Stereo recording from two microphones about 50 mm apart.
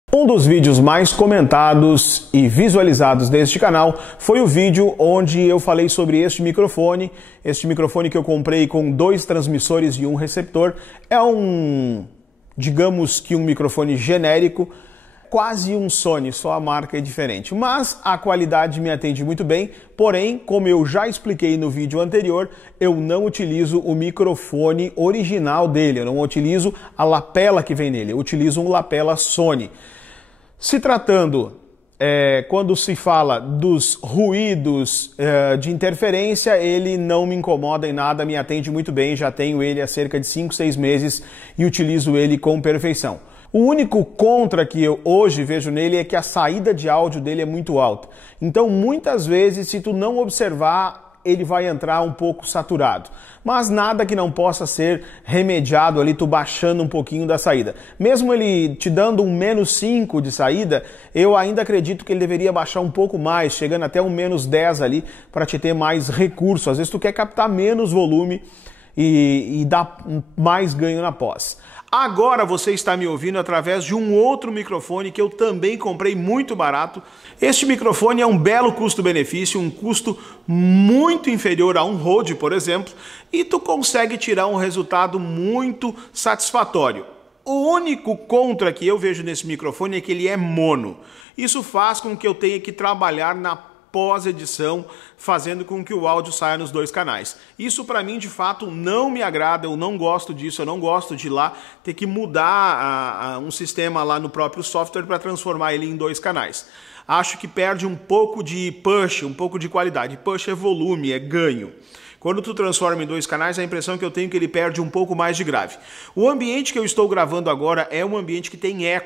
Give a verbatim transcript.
Um dos vídeos mais comentados e visualizados deste canal foi o vídeo onde eu falei sobre este microfone. Este microfone que eu comprei com dois transmissores e um receptor. É um, digamos que um microfone genérico, quase um Sony, só a marca é diferente. Mas a qualidade me atende muito bem, porém, como eu já expliquei no vídeo anterior, eu não utilizo o microfone original dele, eu não utilizo a lapela que vem nele, eu utilizo um lapela Sony. Se tratando, é, quando se fala dos ruídos é, de interferência, ele não me incomoda em nada, me atende muito bem, já tenho ele há cerca de cinco, seis meses e utilizo ele com perfeição. O único contra que eu hoje vejo nele é que a saída de áudio dele é muito alta. Então, muitas vezes, se tu não observar, ele vai entrar um pouco saturado. Mas nada que não possa ser remediado ali, tu baixando um pouquinho da saída. Mesmo ele te dando um menos cinco de saída, eu ainda acredito que ele deveria baixar um pouco mais, chegando até um menos dez ali, para te ter mais recurso. Às vezes tu quer captar menos volume e, e dar mais ganho na pós. Agora você está me ouvindo através de um outro microfone que eu também comprei muito barato. Este microfone é um belo custo-benefício, um custo muito inferior a um Rode, por exemplo, e tu consegue tirar um resultado muito satisfatório. O único contra que eu vejo nesse microfone é que ele é mono. Isso faz com que eu tenha que trabalhar na pós-edição, fazendo com que o áudio saia nos dois canais. Isso para mim de fato não me agrada, eu não gosto disso, eu não gosto de ir lá ter que mudar a, a, um sistema lá no próprio software para transformar ele em dois canais. Acho que perde um pouco de push, um pouco de qualidade. Push é volume, é ganho. Quando tu transforma em dois canais, a impressão que eu tenho é que ele perde um pouco mais de grave. O ambiente que eu estou gravando agora é um ambiente que tem eco.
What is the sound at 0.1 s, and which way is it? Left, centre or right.
Speech, left.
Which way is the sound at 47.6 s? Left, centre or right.
Left.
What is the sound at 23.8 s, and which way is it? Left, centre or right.
Speech, left.